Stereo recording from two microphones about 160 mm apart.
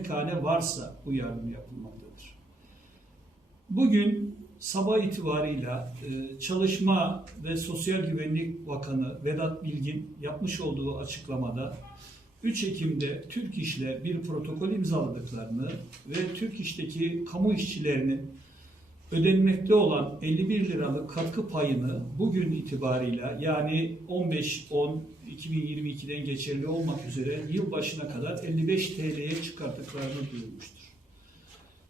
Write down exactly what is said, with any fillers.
tane varsa bu yardım yapılmaktadır. Bugün sabah itibarıyla Çalışma ve Sosyal Güvenlik Bakanı Vedat Bilgin yapmış olduğu açıklamada üç Ekim'de Türk İş'le bir protokol imzaladıklarını ve Türk İş'teki kamu işçilerinin ödenmekte olan elli bir liralık katkı payını bugün itibarıyla yani on beş on iki bin yirmi iki'den geçerli olmak üzere yılbaşına kadar elli beş TL'ye çıkarttıklarını duyurmuştur.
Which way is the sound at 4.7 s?
60° right (ahead or behind).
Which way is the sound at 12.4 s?
60° right (ahead or behind).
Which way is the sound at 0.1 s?
60° right (ahead or behind).